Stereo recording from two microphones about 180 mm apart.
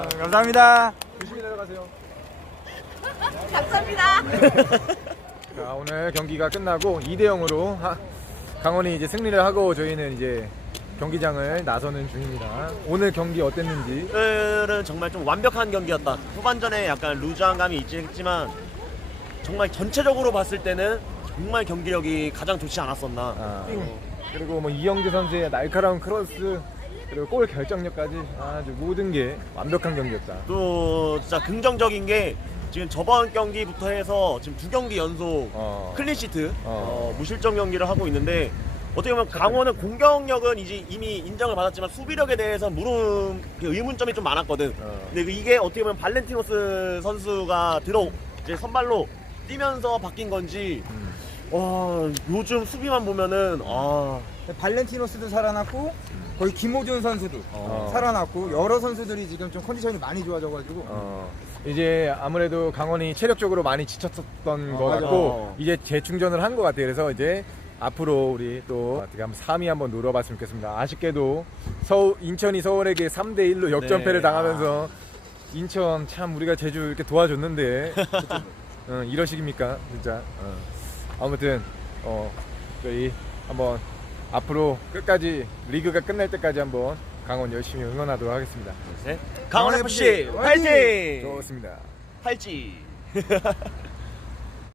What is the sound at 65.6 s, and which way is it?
Speech, 10° right (ahead or behind).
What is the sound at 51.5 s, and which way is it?
Speech, 10° left (ahead or behind).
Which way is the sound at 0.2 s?
10° right (ahead or behind).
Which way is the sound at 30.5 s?
10° left (ahead or behind).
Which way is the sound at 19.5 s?
Centre (ahead or behind).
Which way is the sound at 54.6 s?
20° left (ahead or behind).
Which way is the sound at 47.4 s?
Centre (ahead or behind).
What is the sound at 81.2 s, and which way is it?
Speech, 10° right (ahead or behind).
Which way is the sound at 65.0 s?
5° left (ahead or behind).